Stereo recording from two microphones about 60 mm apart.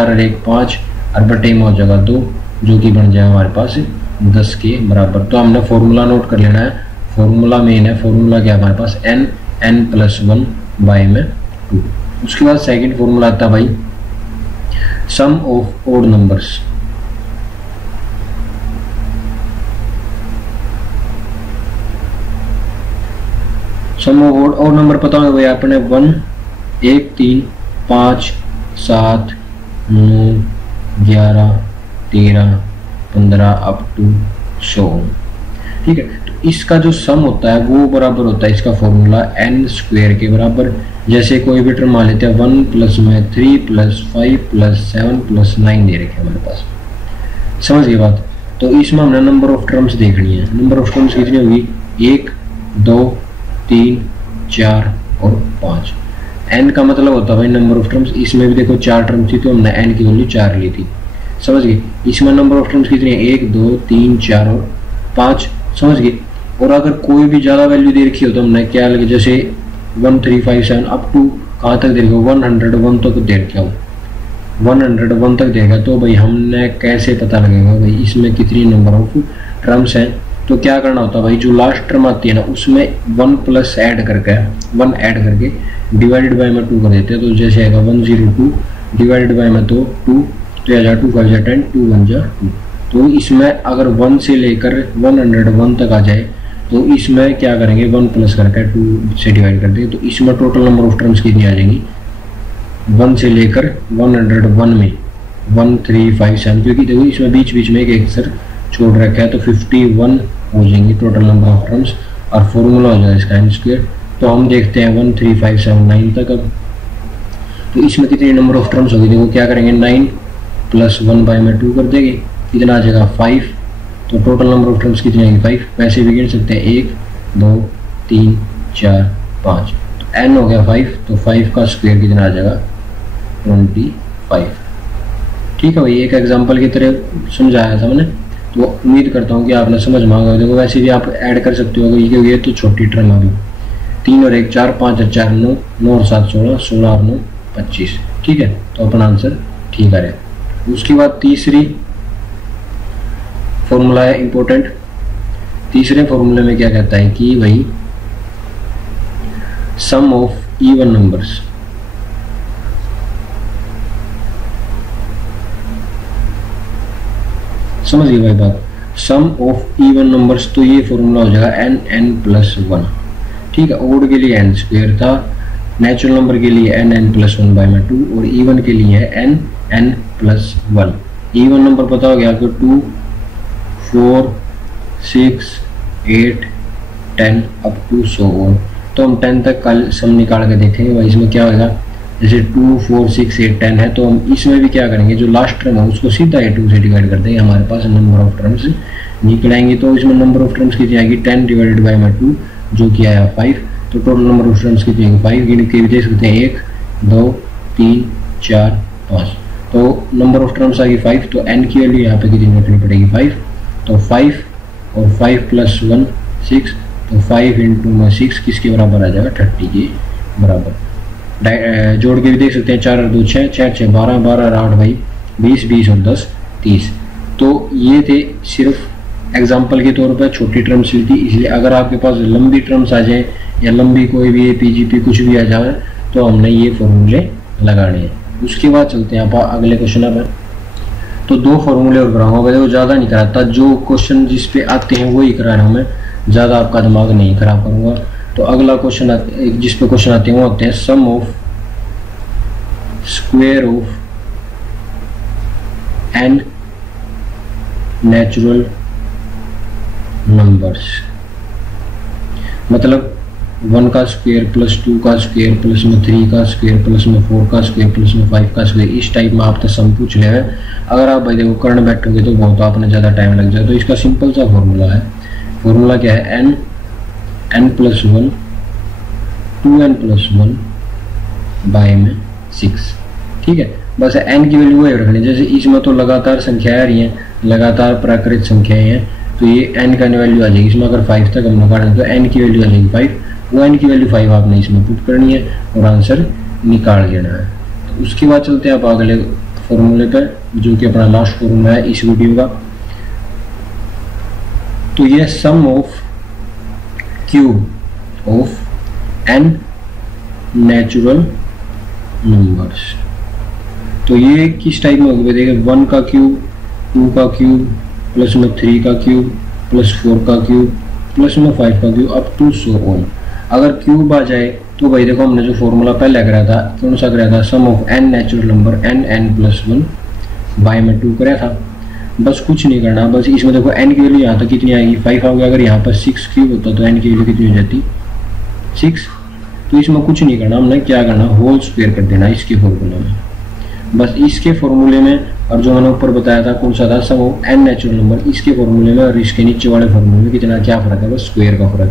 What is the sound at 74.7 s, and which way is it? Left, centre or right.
A man's voice, centre.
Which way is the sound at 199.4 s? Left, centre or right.
Centre.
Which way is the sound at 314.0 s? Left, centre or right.
Centre.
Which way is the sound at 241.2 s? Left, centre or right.
Centre.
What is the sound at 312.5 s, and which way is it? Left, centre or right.
A man's voice, centre.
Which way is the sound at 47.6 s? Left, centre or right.
Centre.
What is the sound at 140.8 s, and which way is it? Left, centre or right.
Speech, centre.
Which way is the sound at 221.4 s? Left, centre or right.
Centre.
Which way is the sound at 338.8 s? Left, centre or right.
Centre.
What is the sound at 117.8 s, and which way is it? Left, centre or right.
Speech, centre.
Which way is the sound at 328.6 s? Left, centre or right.
Centre.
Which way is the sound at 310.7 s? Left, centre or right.
Centre.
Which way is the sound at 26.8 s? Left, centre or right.
Centre.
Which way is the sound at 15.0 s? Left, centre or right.
Centre.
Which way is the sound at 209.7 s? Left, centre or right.
Centre.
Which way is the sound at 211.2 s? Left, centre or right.
Centre.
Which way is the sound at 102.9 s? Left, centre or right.
Centre.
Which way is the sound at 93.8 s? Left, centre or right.
Centre.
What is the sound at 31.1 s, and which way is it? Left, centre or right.
A man's voice, centre.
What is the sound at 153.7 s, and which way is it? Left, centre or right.
Speech, centre.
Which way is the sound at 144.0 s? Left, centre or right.
Centre.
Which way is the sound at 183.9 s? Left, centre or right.
Centre.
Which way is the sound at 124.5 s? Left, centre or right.
Centre.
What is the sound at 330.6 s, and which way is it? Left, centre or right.
Speech, centre.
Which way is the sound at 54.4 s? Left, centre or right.
Centre.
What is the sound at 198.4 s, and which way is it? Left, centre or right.
Speech, right.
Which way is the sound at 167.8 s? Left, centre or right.
Centre.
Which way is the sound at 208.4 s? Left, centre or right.
Centre.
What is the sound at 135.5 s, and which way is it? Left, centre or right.
Speech, centre.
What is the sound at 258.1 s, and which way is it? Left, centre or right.
Speech, centre.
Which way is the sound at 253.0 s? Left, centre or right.
Centre.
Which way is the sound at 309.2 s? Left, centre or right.
Centre.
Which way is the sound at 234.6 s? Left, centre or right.
Centre.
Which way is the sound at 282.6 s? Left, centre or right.
Centre.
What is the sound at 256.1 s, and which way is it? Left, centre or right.
Speech, centre.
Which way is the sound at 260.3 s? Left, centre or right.
Centre.